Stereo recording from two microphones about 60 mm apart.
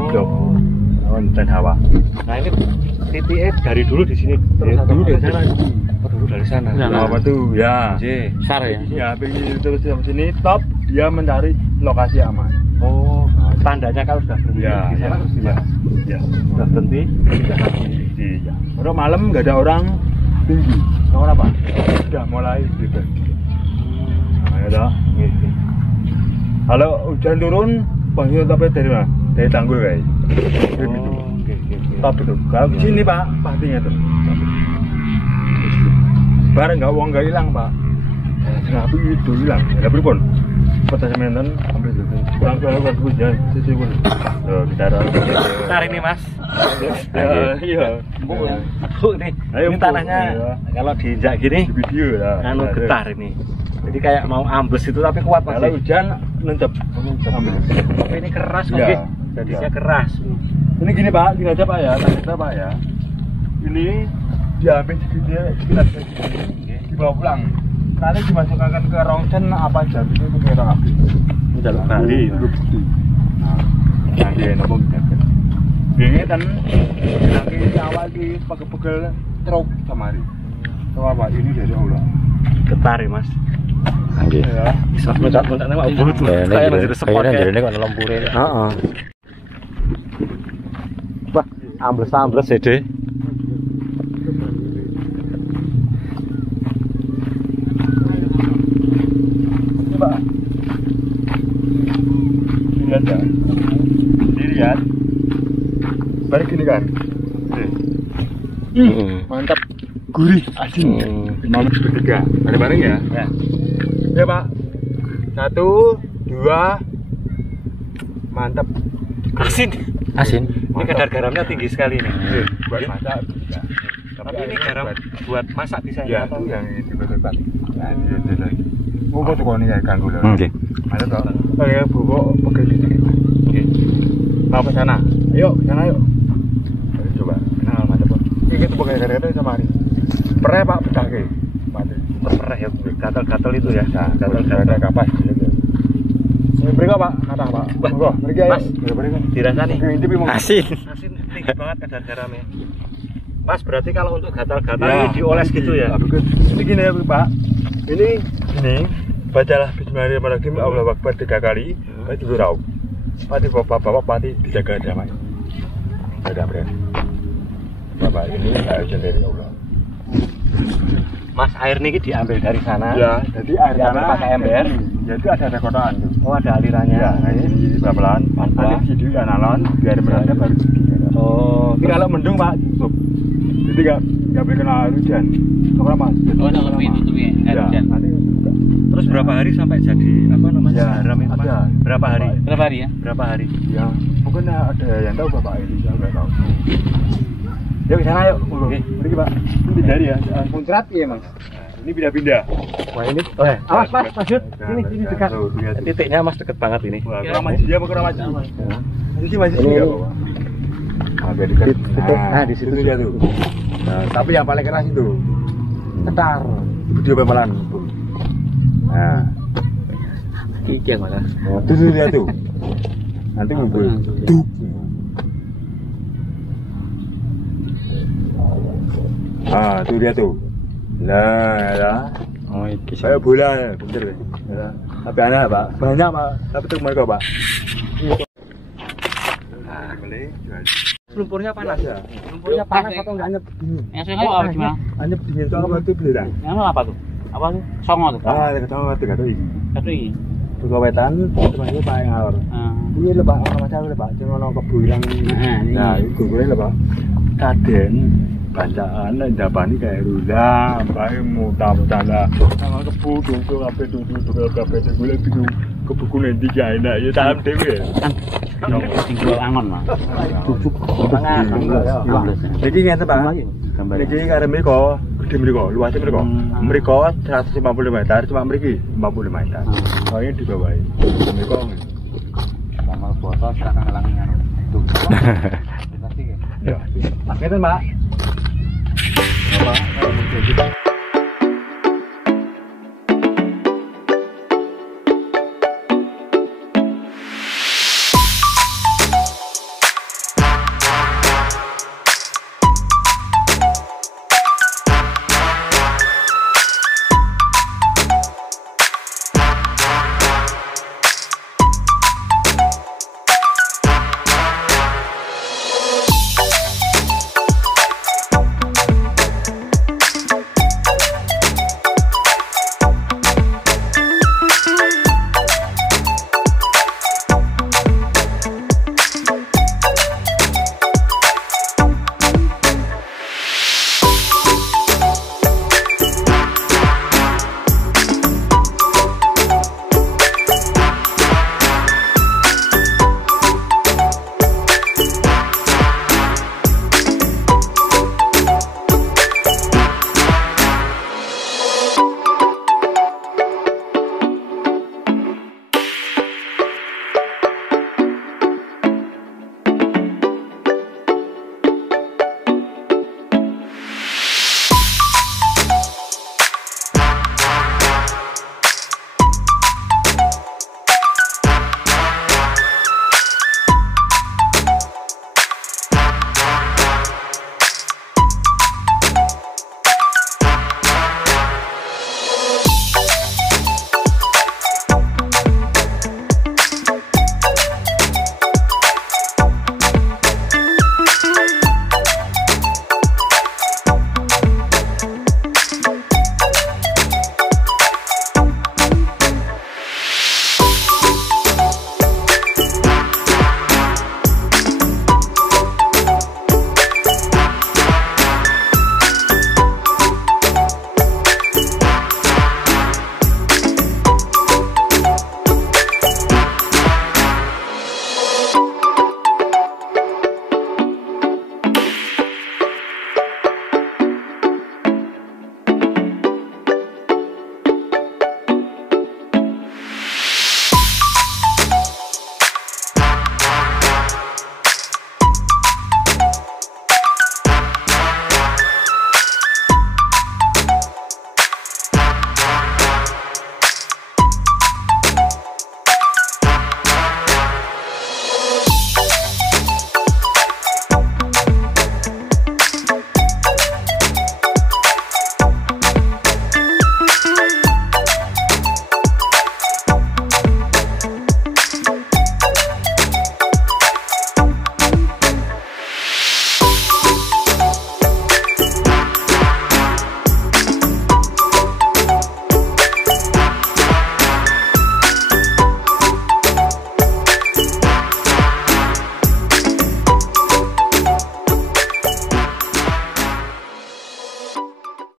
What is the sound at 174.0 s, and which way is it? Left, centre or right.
Speech, left.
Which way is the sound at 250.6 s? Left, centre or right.
Left.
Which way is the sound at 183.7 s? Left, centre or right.
Centre.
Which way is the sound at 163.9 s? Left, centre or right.
Centre.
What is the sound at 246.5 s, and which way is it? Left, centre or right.
Speech, left.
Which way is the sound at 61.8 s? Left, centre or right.
Right.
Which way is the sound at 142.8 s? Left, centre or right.
Left.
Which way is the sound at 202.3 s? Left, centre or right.
Left.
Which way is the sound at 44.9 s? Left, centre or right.
Right.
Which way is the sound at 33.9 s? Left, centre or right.
Right.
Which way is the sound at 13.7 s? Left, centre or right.
Centre.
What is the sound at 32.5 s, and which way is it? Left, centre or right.
Speech, left.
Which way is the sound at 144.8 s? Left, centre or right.
Left.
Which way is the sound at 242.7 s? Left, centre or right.
Right.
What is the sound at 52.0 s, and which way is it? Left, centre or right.
Speech, right.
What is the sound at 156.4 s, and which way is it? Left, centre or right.
Speech, left.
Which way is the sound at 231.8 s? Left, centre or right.
Left.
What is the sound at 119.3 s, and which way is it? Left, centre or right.
A man's voice, centre.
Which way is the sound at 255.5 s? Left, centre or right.
Left.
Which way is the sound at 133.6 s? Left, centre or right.
Right.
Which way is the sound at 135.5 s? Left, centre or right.
Left.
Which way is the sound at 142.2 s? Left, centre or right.
Left.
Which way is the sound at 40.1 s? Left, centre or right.
Centre.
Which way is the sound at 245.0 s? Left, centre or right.
Left.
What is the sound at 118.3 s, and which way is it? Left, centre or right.
Speech, left.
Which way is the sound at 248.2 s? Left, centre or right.
Left.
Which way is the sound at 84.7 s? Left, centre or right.
Centre.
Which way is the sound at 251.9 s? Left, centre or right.
Left.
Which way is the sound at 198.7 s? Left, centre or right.
Left.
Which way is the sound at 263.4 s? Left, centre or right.
Left.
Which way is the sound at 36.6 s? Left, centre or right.
Centre.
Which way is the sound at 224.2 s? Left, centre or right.
Left.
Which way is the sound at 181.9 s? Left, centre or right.
Centre.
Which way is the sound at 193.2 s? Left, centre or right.
Centre.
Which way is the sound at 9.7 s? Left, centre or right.
Centre.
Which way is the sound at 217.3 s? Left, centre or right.
Left.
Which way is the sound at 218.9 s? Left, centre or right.
Left.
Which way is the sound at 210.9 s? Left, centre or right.
Left.